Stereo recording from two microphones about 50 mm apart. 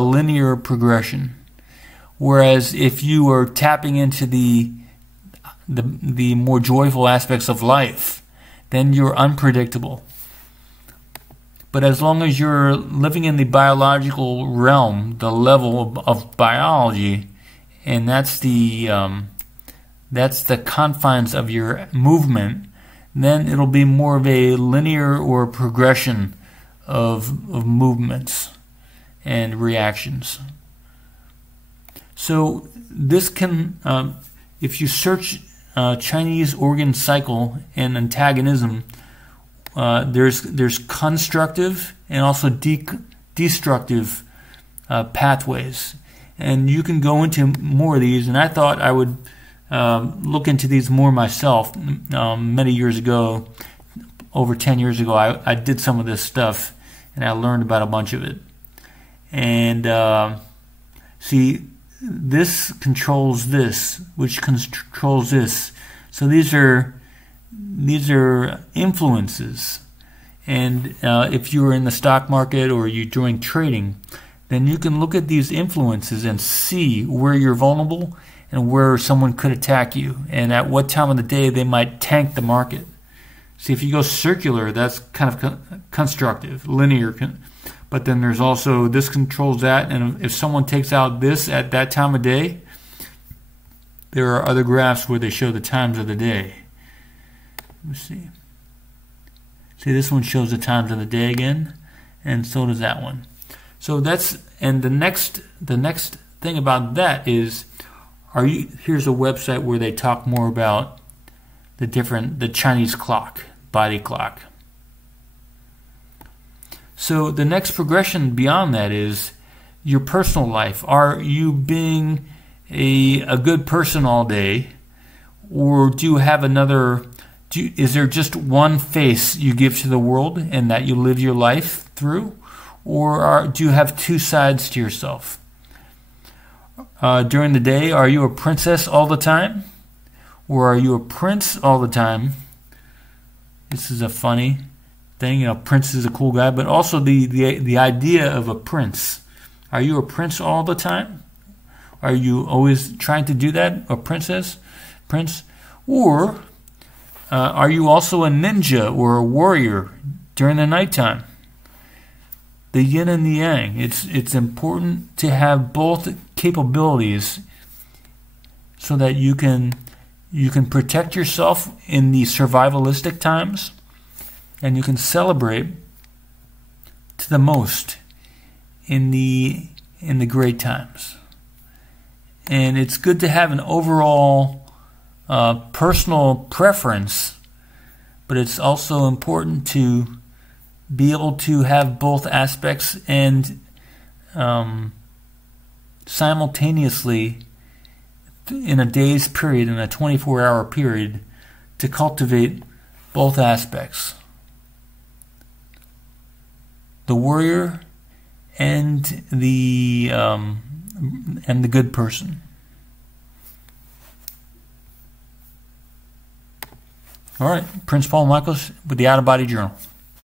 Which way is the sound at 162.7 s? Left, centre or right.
Centre.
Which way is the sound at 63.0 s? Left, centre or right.
Centre.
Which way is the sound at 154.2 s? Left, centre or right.
Centre.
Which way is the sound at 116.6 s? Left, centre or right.
Centre.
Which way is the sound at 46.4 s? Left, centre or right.
Centre.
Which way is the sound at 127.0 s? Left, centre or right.
Centre.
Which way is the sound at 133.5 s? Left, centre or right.
Centre.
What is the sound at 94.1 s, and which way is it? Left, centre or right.
Speech, centre.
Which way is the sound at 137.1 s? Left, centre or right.
Centre.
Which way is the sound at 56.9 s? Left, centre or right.
Centre.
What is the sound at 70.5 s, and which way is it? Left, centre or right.
Speech, centre.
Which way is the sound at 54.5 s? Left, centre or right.
Centre.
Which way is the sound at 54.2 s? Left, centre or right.
Centre.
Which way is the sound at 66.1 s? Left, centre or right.
Centre.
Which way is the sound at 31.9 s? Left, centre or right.
Right.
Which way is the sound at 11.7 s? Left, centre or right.
Centre.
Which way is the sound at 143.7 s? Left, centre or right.
Centre.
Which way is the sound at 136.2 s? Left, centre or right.
Right.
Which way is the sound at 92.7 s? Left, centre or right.
Centre.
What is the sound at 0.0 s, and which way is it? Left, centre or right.
Speech, centre.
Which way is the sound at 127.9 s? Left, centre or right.
Centre.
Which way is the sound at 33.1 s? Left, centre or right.
Centre.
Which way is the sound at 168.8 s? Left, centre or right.
Centre.